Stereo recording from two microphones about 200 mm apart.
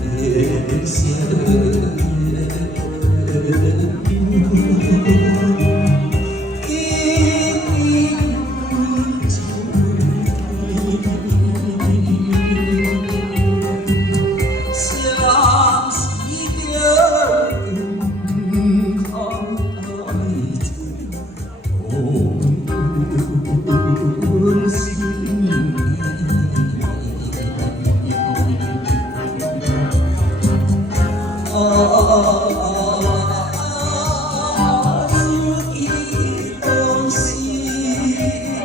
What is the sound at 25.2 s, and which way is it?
Music, 25° left (ahead or behind).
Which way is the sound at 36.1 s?
30° left (ahead or behind).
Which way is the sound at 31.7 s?
30° left (ahead or behind).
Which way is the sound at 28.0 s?
35° left (ahead or behind).